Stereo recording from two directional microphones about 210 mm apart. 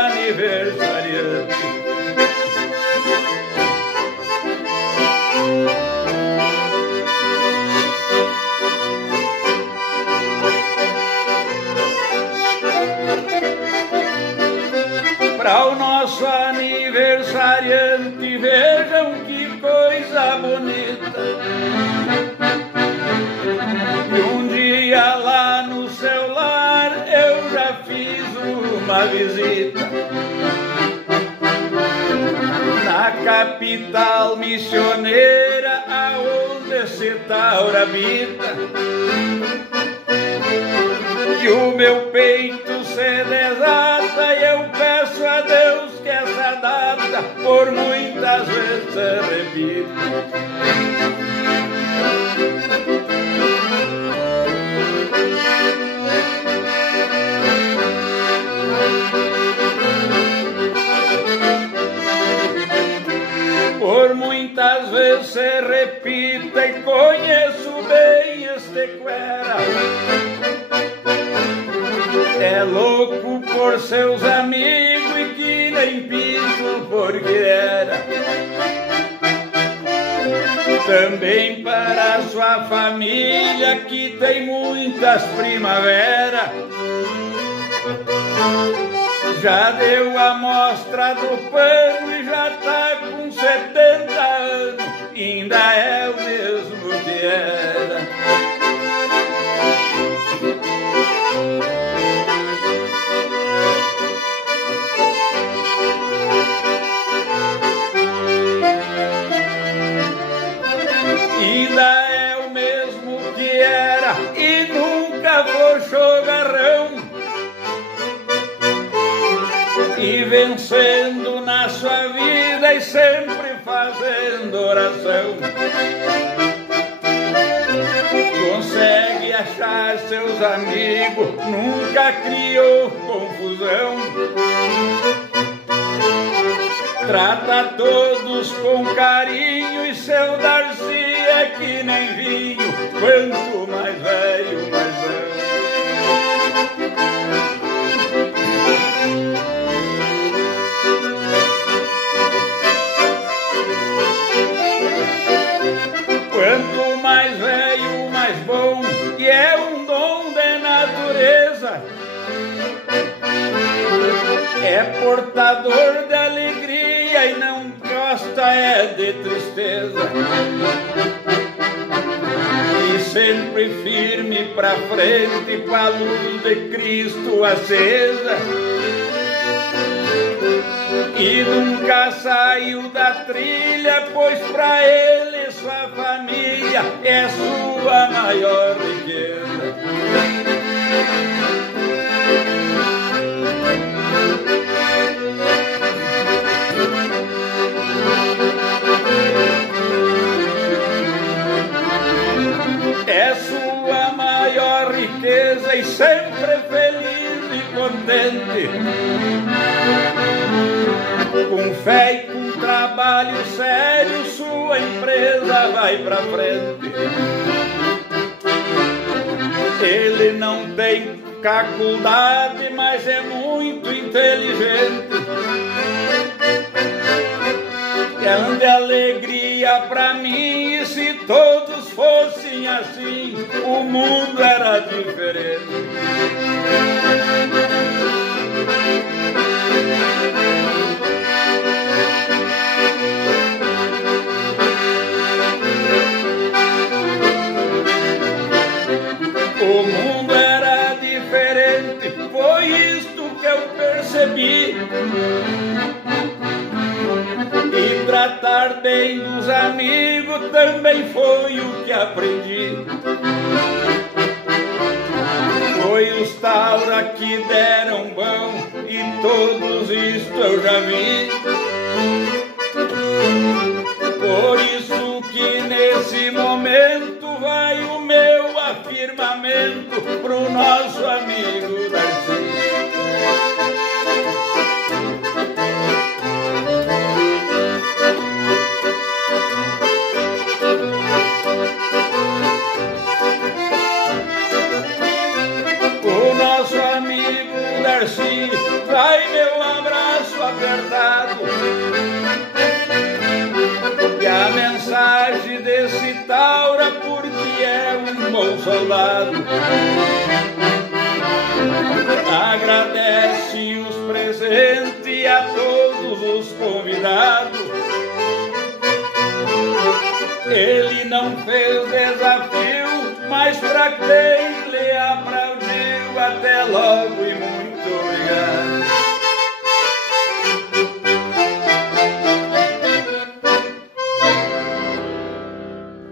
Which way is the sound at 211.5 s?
15° right (ahead or behind).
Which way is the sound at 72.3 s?
15° right (ahead or behind).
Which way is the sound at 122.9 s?
15° right (ahead or behind).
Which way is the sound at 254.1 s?
20° right (ahead or behind).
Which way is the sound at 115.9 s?
20° right (ahead or behind).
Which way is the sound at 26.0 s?
20° right (ahead or behind).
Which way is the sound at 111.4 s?
20° right (ahead or behind).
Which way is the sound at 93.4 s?
20° right (ahead or behind).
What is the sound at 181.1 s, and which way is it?
Music, 20° right (ahead or behind).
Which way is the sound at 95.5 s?
15° right (ahead or behind).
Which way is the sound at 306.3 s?
20° right (ahead or behind).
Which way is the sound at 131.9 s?
20° right (ahead or behind).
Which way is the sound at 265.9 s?
15° right (ahead or behind).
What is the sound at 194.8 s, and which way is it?
Accordion, 10° left (ahead or behind).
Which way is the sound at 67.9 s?
20° right (ahead or behind).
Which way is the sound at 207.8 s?
20° right (ahead or behind).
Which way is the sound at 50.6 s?
10° left (ahead or behind).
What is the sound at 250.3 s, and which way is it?
Music, 20° right (ahead or behind).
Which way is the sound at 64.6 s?
20° right (ahead or behind).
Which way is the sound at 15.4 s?
10° right (ahead or behind).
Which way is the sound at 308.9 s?
15° right (ahead or behind).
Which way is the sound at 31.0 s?
10° left (ahead or behind).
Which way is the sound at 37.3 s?
20° right (ahead or behind).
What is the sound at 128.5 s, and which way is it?
Music, 25° right (ahead or behind).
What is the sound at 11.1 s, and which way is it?
Accordion, 10° left (ahead or behind).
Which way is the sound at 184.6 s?
15° right (ahead or behind).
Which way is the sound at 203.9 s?
20° right (ahead or behind).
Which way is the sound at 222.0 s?
20° right (ahead or behind).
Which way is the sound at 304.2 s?
15° right (ahead or behind).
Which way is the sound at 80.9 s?
15° right (ahead or behind).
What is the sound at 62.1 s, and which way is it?
Accordion, 10° left (ahead or behind).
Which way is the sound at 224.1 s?
20° right (ahead or behind).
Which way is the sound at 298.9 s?
20° right (ahead or behind).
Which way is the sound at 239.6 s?
10° left (ahead or behind).